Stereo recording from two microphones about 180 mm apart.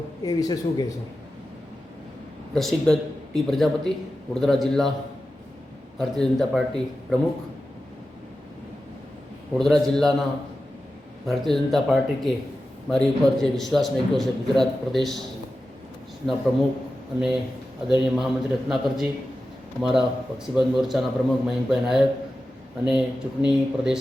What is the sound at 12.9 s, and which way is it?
A man's voice, 5° left (ahead or behind).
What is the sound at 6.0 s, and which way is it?
Speech, 5° left (ahead or behind).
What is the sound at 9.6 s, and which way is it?
Speech, centre (ahead or behind).